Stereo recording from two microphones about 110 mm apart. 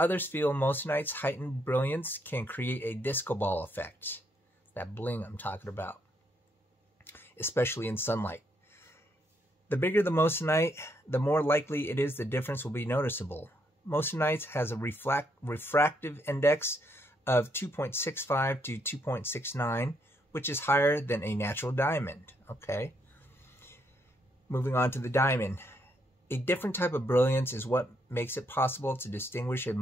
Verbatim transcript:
Others feel Moissanite's heightened brilliance can create a disco ball effect. That bling I'm talking about, especially in sunlight. The bigger the Moissanite, the more likely it is the difference will be noticeable. Moissanite has a reflect, refractive index of two point six five to two point six nine, which is higher than a natural diamond. Okay. Moving on to the diamond. A different type of brilliance is what makes it possible to distinguish a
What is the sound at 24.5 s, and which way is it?
Speech, 20° left (ahead or behind).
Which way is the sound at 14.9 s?
20° left (ahead or behind).